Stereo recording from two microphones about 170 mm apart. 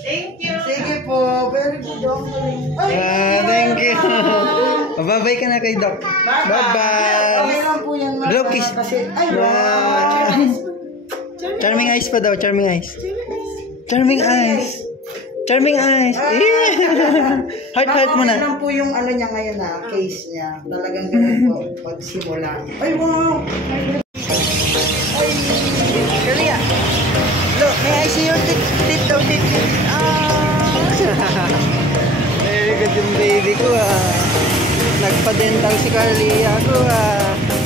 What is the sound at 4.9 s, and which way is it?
Speech, 65° left (ahead or behind).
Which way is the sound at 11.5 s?
50° left (ahead or behind).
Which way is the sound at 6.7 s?
50° left (ahead or behind).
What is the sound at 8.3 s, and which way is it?
Speech, 65° left (ahead or behind).